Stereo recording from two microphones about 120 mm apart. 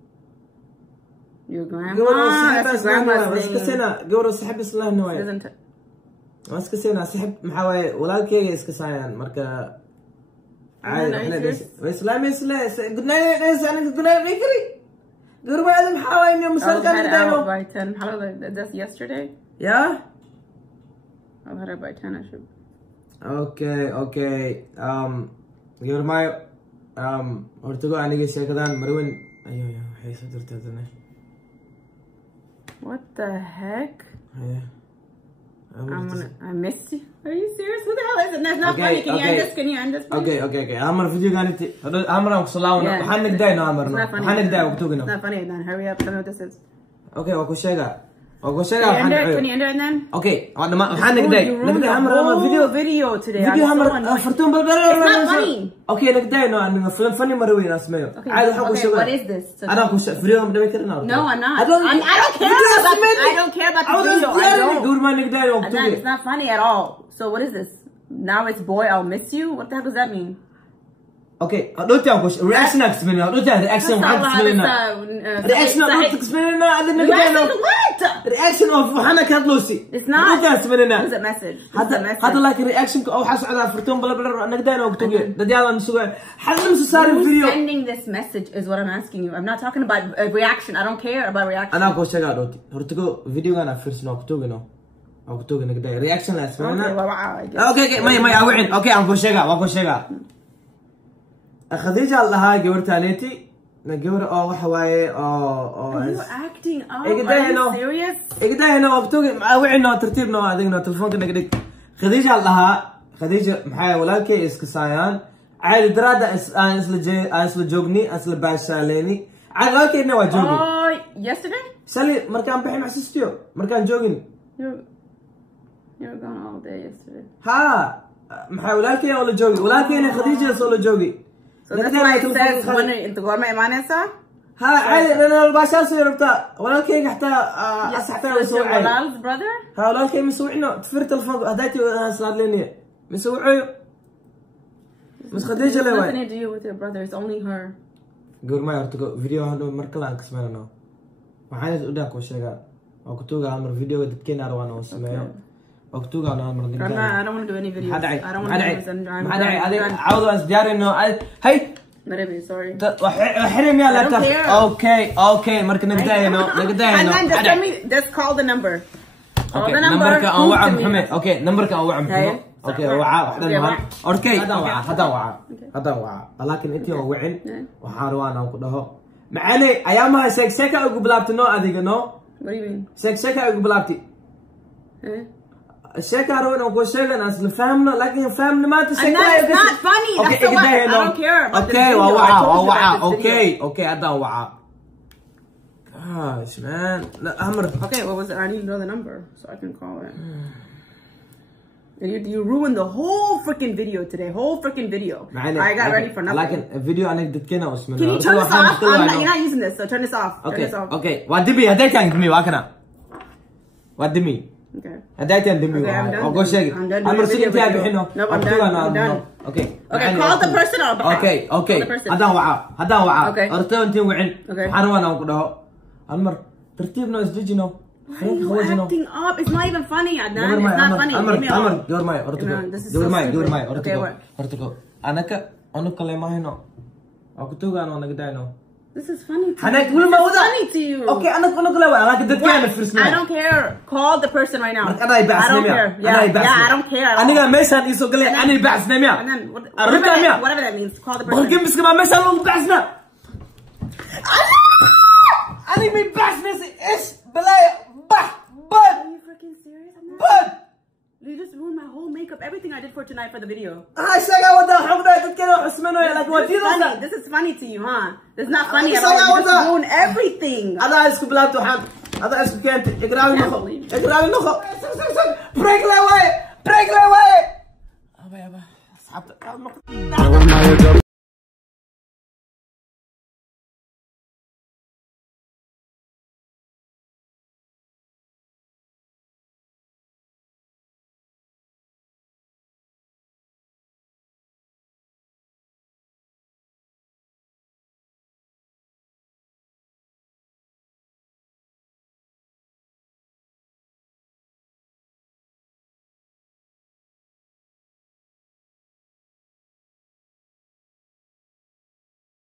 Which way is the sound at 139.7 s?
20° left (ahead or behind).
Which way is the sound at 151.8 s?
15° left (ahead or behind).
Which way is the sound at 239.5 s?
15° left (ahead or behind).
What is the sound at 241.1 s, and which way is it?
Speech, 15° left (ahead or behind).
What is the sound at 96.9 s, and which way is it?
A woman's voice, 15° right (ahead or behind).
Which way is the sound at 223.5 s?
10° left (ahead or behind).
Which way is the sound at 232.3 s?
20° right (ahead or behind).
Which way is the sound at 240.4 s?
10° right (ahead or behind).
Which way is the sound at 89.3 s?
10° right (ahead or behind).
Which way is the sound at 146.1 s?
10° right (ahead or behind).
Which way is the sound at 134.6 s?
20° left (ahead or behind).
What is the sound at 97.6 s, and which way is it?
Speech, 15° left (ahead or behind).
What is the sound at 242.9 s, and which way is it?
A woman's voice, 15° right (ahead or behind).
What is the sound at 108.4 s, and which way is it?
Speech, 20° left (ahead or behind).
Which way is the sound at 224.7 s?
15° left (ahead or behind).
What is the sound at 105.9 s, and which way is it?
Speech, 15° right (ahead or behind).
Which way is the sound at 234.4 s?
5° left (ahead or behind).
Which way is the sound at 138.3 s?
15° right (ahead or behind).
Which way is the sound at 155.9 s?
15° left (ahead or behind).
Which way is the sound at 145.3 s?
15° left (ahead or behind).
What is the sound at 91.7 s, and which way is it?
Speech, 15° left (ahead or behind).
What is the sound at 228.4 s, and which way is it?
A woman's voice, 15° right (ahead or behind).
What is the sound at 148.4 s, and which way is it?
Speech, 15° left (ahead or behind).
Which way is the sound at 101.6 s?
20° left (ahead or behind).